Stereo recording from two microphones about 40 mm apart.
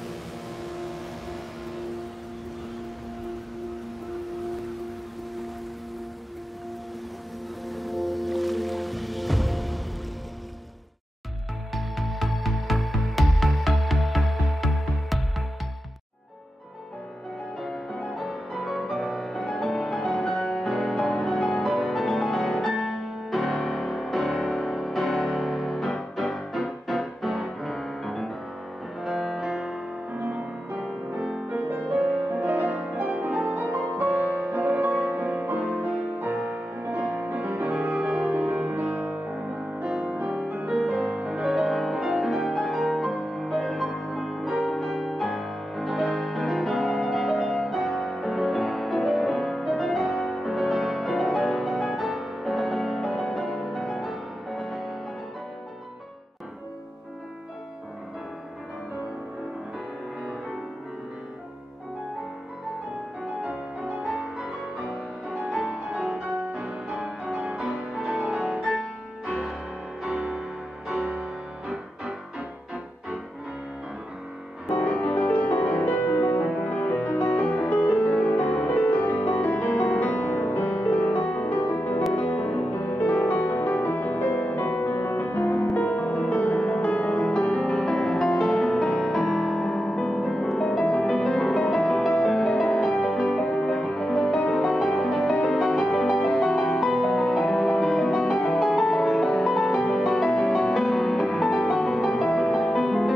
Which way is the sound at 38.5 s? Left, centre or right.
Right.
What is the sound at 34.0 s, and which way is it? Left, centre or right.
Music, right.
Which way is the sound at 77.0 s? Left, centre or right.
Left.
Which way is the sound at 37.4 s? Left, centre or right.
Right.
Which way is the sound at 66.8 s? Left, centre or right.
Centre.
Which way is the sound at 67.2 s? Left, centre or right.
Right.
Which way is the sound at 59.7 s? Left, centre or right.
Centre.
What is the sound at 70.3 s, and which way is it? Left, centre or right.
Music, centre.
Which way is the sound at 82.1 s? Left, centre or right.
Left.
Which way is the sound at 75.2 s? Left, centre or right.
Left.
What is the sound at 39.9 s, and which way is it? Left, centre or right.
Music, centre.